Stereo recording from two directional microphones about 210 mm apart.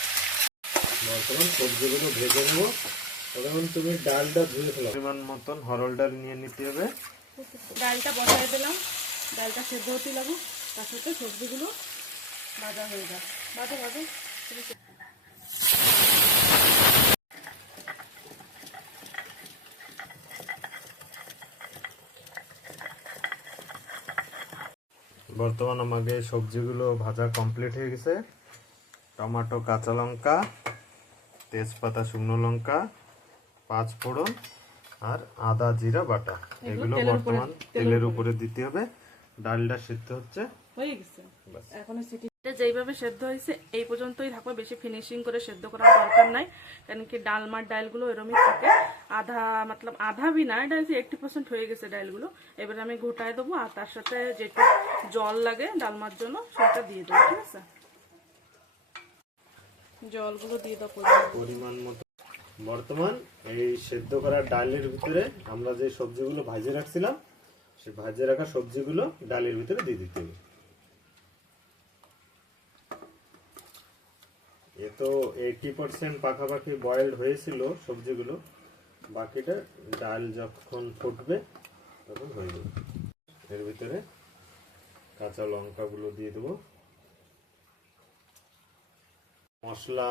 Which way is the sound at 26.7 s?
20° left (ahead or behind).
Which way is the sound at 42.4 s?
5° right (ahead or behind).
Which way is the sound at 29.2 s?
20° left (ahead or behind).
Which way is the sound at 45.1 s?
5° right (ahead or behind).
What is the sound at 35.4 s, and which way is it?
Speech, 15° left (ahead or behind).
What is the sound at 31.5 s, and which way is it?
Speech, 15° left (ahead or behind).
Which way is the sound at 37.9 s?
10° left (ahead or behind).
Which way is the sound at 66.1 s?
20° right (ahead or behind).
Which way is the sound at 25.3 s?
35° left (ahead or behind).